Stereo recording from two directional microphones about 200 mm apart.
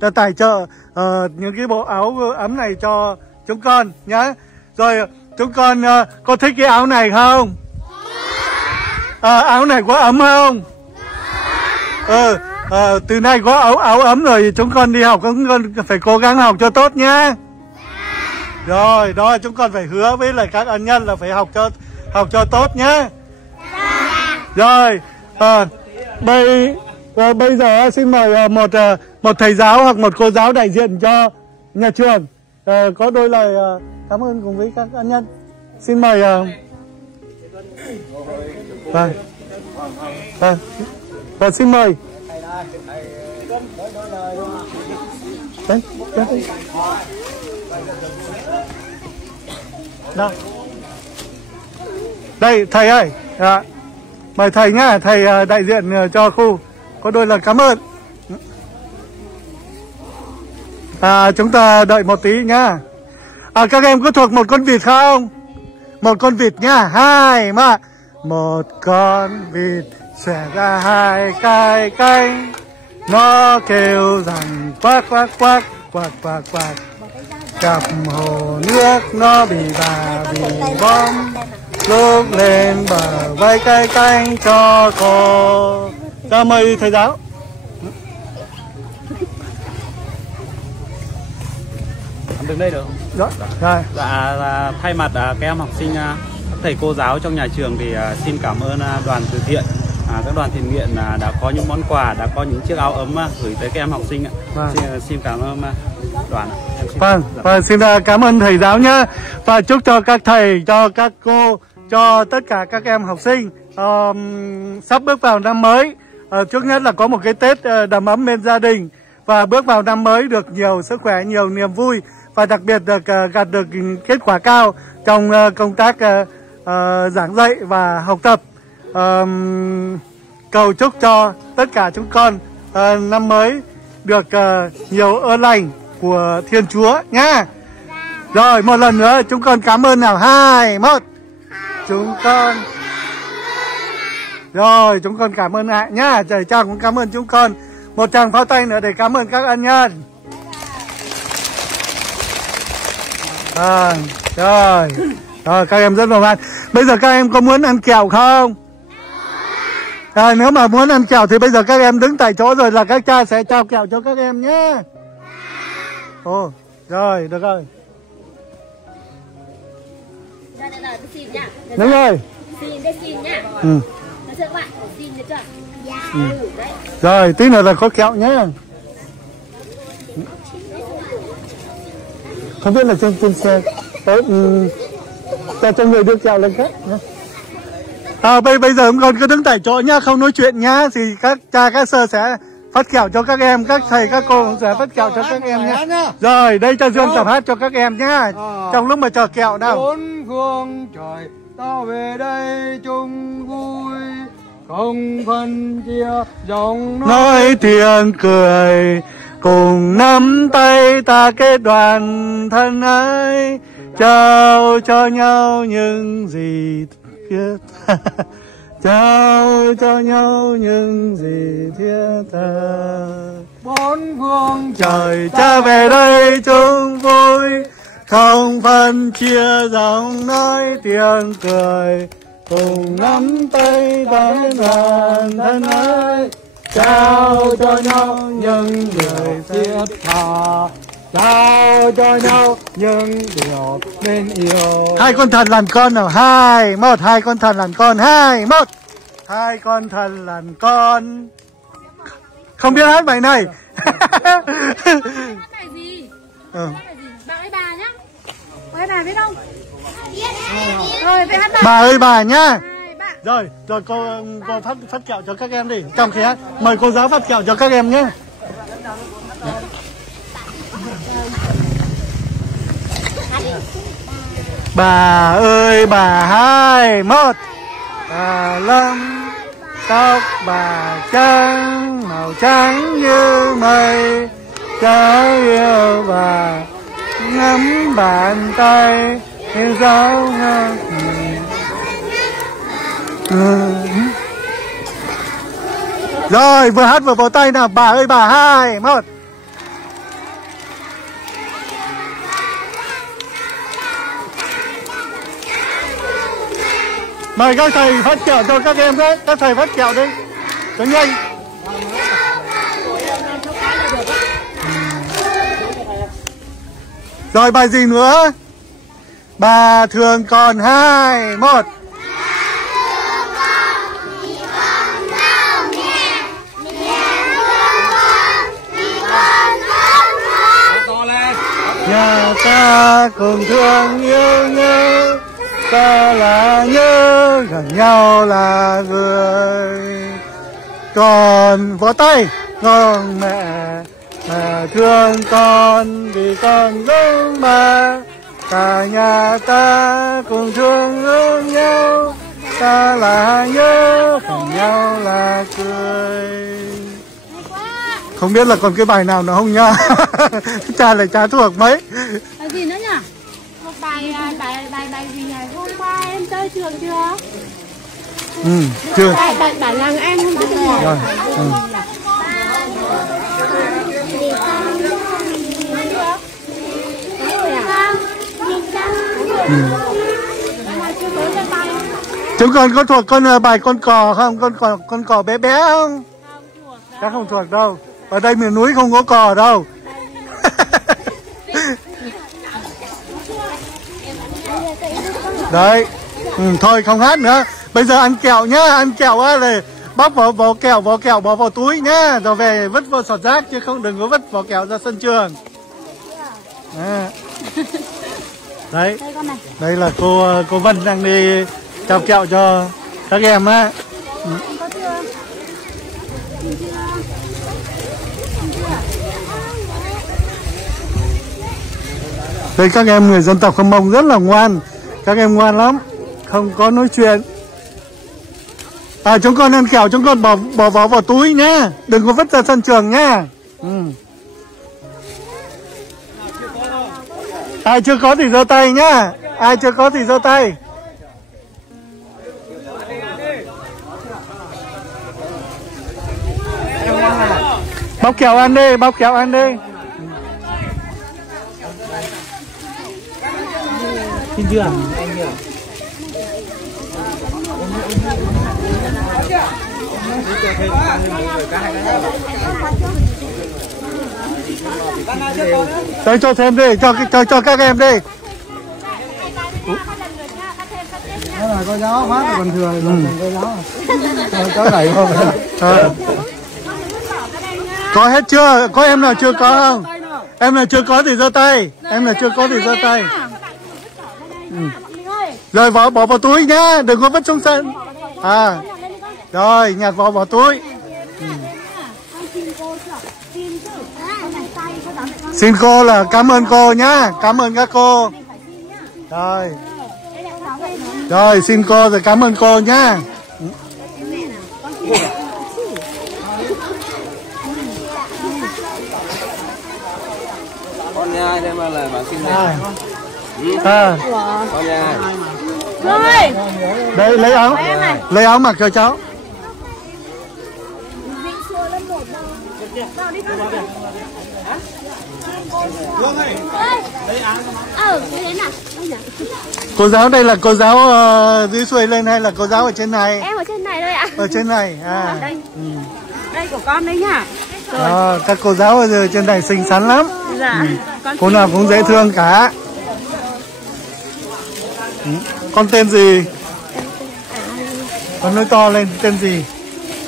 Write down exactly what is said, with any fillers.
tài trợ uh, những cái bộ áo ấm này cho chúng con nhé. Rồi chúng con uh, có thích cái áo này không? À, áo này có ấm không? Ờ, à, từ nay có áo áo ấm rồi, chúng con đi học chúng con phải cố gắng học cho tốt nhé. Rồi, đó chúng con phải hứa với lại các ân nhân là phải học cho học cho tốt nhé. Rồi, à, bây à, bây giờ xin mời một một thầy giáo hoặc một cô giáo đại diện cho nhà trường à, có đôi lời à, cảm ơn cùng với các ân nhân. Xin mời. À, vâng, vâng, và xin mời. Đấy, đấy. Đâu? Đây thầy ơi, à, mời thầy nhá, thầy đại diện cho khu có đôi lời cảm ơn. À, chúng ta đợi một tí nhá. À, các em có thuộc một con vịt không? Một con vịt nhá, hai mà một con vịt xòe ra hai cái cánh, nó kêu rằng quack quack quack quack quack quack. Cặp hồ nước nó bị bà bị bom, lúc lên bờ vây cái cánh cho cô. Ra mời thầy giáo. Đứng đây được không? Dạ, dạ là thay mặt các em học sinh, các thầy cô giáo trong nhà trường thì xin cảm ơn đoàn từ thiện, à, các đoàn thiện nguyện đã có những món quà, đã có những chiếc áo ấm gửi tới các em học sinh ạ. Vâng. Xin, xin cảm ơn đoàn. Xin, vâng, dạ. Và xin cảm ơn thầy giáo nhé. Và chúc cho các thầy, cho các cô, cho tất cả các em học sinh um, sắp bước vào năm mới. Uh, trước nhất là có một cái Tết uh, đầm ấm bên gia đình, và bước vào năm mới được nhiều sức khỏe, nhiều niềm vui, và đặc biệt được uh, gặt được kết quả cao trong uh, công tác uh, uh, giảng dạy và học tập. Uh, cầu chúc cho tất cả chúng con uh, năm mới được uh, nhiều ơn lành của Thiên Chúa nhá. Rồi một lần nữa chúng con cảm ơn nào, hai một chúng con. Rồi chúng con cảm ơn ạ nhá. Thầy Trang cũng cảm ơn chúng con. Một tràng pháo tay nữa để cảm ơn các ân nhân. À, rồi rồi các em rất là ngoan. Bây giờ các em có muốn ăn kẹo không? À, nếu mà muốn ăn kẹo thì bây giờ các em đứng tại chỗ rồi là các cha sẽ trao kẹo cho các em nhé. Ồ, rồi, được rồi. Đúng rồi. Xin đây xin nhá. Ừ. Các bạn xin được chưa? Dạ. Ừ. Rồi, tí nữa là có kẹo nhé. Không biết là trên trên xe có um, cho cho người đưa kẹo lên khác nhé. À, bây bây giờ con cứ đứng tại chỗ nhá, không nói chuyện nhá, thì các cha các sơ sẽ phát kẹo cho các em, các thầy các cô sẽ phát kẹo cho các em nhé. Rồi đây cho Dương tập hát cho các em nhá, trong lúc mà chờ kẹo nào. Bốn phương trời tao về đây chung vui, không phân chia giọng nói, nói tiếng cười, cùng nắm tay ta kết đoàn thân ái, trao cho nhau những gì thiết trao cho nhau những gì thiết tha. Bốn phương trời ta về đây chung vui, không phân chia giọng nói tiếng cười, cùng nắm tay ta đoàn thân ái, trao cho nhau những người thiết tha, trao cho nhau những điều nên yêu. Hai con thần làm con nào, hai một, hai con thần làm con, hai một, hai con thần làm con. Không biết hát bài này. Hát bài gì? Ừ. Bà ơi bà nhá. Bà ơi bà biết không? Biết. Rồi phải hát bài. Bà ơi bà nhá. Rồi, rồi cô cô phát phát kẹo cho các em đi. Trong khi hát, mời cô giáo phát kẹo cho các em nhé. Bà ơi bà, hai một. Cà lâm tóc bà trắng màu trắng như mây, cháu yêu bà nắm bàn tay yêu dấu ngất ừ. Rồi vừa hát vừa vỗ tay nào, bà ơi bà, hai một. Mời các thầy phát kẹo cho các em đấy, các thầy phát kẹo đi, cho nhanh. Rồi bài gì nữa? Bà thường còn hai một. Nhà ta cùng thương yêu nhau, ta là nhớ gần nhau là người. Còn vỗ tay. Con mẹ, mẹ thương con vì con giống bà. Cả nhà ta cùng thương yêu nhau, ta là nhớ gần nhau là cười. Không biết là còn cái bài nào nữa không nha. Cha lại cha thuộc mấy. Bài gì nữa nhỉ? Một bài bài bài bài gì này? Hôm qua em tới trường chưa? Ừ, chưa. Bài bài bài làng em không biết rồi. Rồi. Ừ. Ừ. Chúng con có thuộc con bài con cò không? Con cò con cò bé bé không? Chắc không thuộc đâu. Ở đây miền núi không có cò đâu. Đấy. Ừ, thôi không hát nữa. Bây giờ ăn kẹo nhá, ăn kẹo á này, bóc vào vỏ kẹo, vỏ kẹo bỏ vào túi nhá, rồi về vứt vào sọt rác chứ không đừng có vứt vỏ kẹo ra sân trường. À. Đấy. Đây là cô cô Vân đang đi trao kẹo cho các em á. Ừ. Đây các em người dân tộc Hơ Mông rất là ngoan. Các em ngoan lắm, không có nói chuyện. À chúng con ăn kẹo chúng con bỏ bỏ vào vào túi nhá, đừng có vứt ra sân trường nhá. Ừ. Ai chưa có thì giơ tay nhá. Ai chưa có thì giơ tay. Bóc kẹo ăn đi, bóc kẹo ăn đi. Xin chưa? Anh chưa? Tới cho thêm đi, cho cho cho các em đi. Đó là có giáo phát là còn thừa rồi, có giáo. Có đẩy không? Ờ. Có hết chưa? Có em nào chưa có không? Em nào chưa có thì giơ tay. Em nào chưa có thì giơ tay. Ừ. Rồi bỏ bỏ vào túi nhá, đừng có vứt xuống sân. À. Rồi nhặt vào vào túi. Ừ. Xin cô là cảm ơn cô nhá, cảm ơn các cô. Rồi. Rồi xin cô rồi cảm ơn cô nhá. Con nhà ai đây mà lời bảo xin này. À. Con nhà ai? Rồi. Đây lấy áo. Lấy áo mặc cho cháu. Cô giáo đây là cô giáo uh, dưới xuôi lên hay là cô giáo ở trên này? Em ở trên này thôi ạ. Ở trên này à. Đây. Ừ. Đây của con đấy nhá. À, các cô giáo ở trên này xinh xắn lắm. Dạ. Ừ. Cô nào cũng dễ thương cả. Ừ. Con tên gì? Con nói to lên, tên gì?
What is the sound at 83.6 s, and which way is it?
Speech, 15° left (ahead or behind).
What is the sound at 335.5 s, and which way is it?
Bleat, 55° left (ahead or behind).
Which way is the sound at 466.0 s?
5° left (ahead or behind).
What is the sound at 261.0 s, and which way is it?
A child's voice, 55° left (ahead or behind).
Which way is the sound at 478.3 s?
15° left (ahead or behind).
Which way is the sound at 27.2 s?
55° left (ahead or behind).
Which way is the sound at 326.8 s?
Centre (ahead or behind).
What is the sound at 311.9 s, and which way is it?
Child singing, 55° left (ahead or behind).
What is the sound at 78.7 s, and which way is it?
Speech, 15° left (ahead or behind).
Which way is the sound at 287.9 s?
10° left (ahead or behind).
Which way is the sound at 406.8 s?
20° left (ahead or behind).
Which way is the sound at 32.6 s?
50° left (ahead or behind).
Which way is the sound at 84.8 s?
Centre (ahead or behind).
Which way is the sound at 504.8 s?
60° left (ahead or behind).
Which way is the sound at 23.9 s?
Centre (ahead or behind).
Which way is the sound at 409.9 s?
30° left (ahead or behind).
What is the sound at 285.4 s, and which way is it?
Music, 5° left (ahead or behind).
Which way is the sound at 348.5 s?
10° left (ahead or behind).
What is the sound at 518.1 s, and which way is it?
Speech, 15° left (ahead or behind).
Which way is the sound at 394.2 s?
Centre (ahead or behind).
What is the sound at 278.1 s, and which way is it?
Music, 5° left (ahead or behind).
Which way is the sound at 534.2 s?
15° left (ahead or behind).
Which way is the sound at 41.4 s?
50° left (ahead or behind).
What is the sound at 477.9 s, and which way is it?
Speech, 15° left (ahead or behind).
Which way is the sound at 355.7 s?
25° left (ahead or behind).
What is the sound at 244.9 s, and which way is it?
Speech, 25° left (ahead or behind).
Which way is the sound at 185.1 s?
Centre (ahead or behind).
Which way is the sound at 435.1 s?
Centre (ahead or behind).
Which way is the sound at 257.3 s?
60° left (ahead or behind).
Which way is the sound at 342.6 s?
15° left (ahead or behind).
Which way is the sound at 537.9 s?
15° left (ahead or behind).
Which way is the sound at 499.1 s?
15° left (ahead or behind).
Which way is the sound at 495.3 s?
15° left (ahead or behind).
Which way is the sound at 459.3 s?
50° left (ahead or behind).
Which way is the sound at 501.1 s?
20° left (ahead or behind).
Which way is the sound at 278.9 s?
Centre (ahead or behind).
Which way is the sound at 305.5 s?
55° left (ahead or behind).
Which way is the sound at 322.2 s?
Centre (ahead or behind).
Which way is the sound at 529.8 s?
25° left (ahead or behind).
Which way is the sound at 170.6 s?
55° left (ahead or behind).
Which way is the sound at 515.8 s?
Centre (ahead or behind).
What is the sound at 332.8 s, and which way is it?
Speech, 15° left (ahead or behind).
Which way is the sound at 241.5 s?
50° right (ahead or behind).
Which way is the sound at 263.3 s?
30° left (ahead or behind).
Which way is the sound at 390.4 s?
15° left (ahead or behind).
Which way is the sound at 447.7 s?
Centre (ahead or behind).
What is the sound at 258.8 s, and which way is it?
Speech, 55° left (ahead or behind).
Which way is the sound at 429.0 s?
15° left (ahead or behind).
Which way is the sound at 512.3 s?
35° left (ahead or behind).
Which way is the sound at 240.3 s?
30° right (ahead or behind).